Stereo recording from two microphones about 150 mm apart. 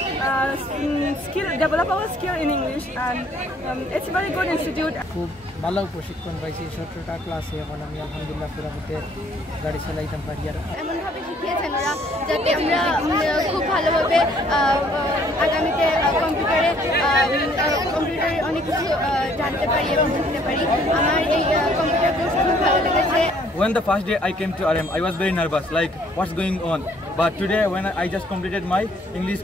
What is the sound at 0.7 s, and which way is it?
Speech, 55° right (ahead or behind).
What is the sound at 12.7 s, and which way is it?
Speech, 5° left (ahead or behind).